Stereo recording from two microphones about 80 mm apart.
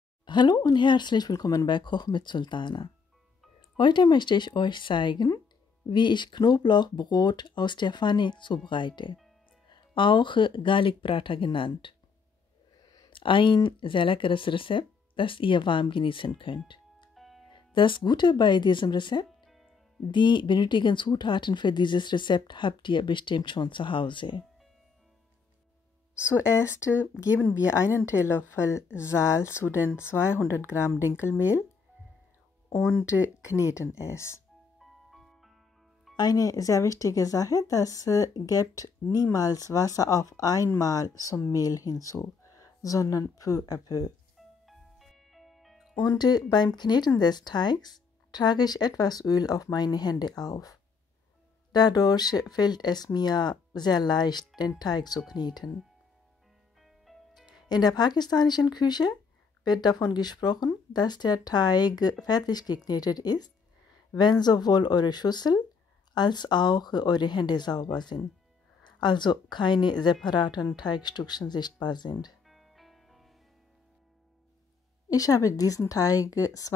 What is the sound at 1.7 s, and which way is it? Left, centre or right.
Speech, left.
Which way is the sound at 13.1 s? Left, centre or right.
Left.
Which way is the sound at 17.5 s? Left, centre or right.
Left.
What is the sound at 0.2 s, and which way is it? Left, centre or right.
Speech, left.